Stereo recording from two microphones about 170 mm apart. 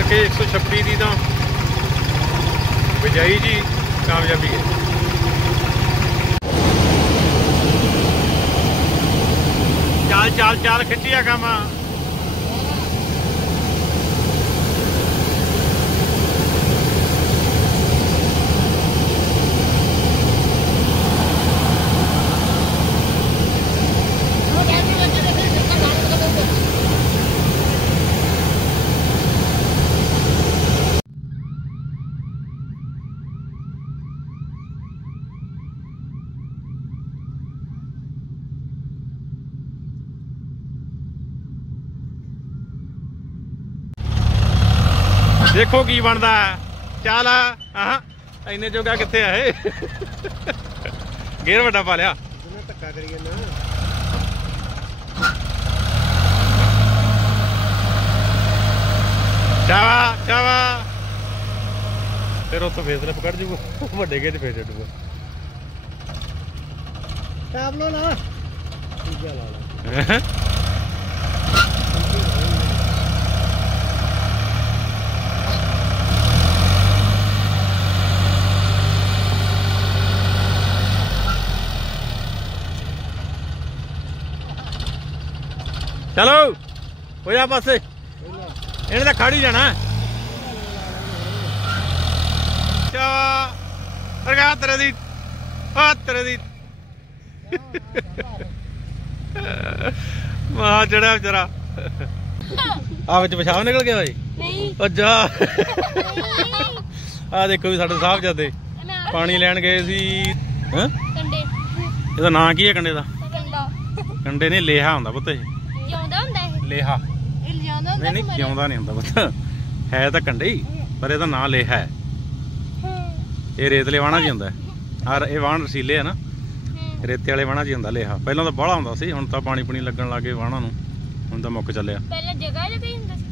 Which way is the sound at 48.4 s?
5° right (ahead or behind).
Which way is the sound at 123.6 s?
10° right (ahead or behind).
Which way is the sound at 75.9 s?
15° right (ahead or behind).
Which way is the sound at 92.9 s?
Centre (ahead or behind).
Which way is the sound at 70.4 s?
15° right (ahead or behind).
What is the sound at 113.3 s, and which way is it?
Vehicle, 20° right (ahead or behind).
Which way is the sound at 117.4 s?
45° right (ahead or behind).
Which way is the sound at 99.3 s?
5° right (ahead or behind).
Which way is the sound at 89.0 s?
15° right (ahead or behind).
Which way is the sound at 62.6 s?
15° left (ahead or behind).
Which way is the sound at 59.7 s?
Centre (ahead or behind).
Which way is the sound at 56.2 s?
35° right (ahead or behind).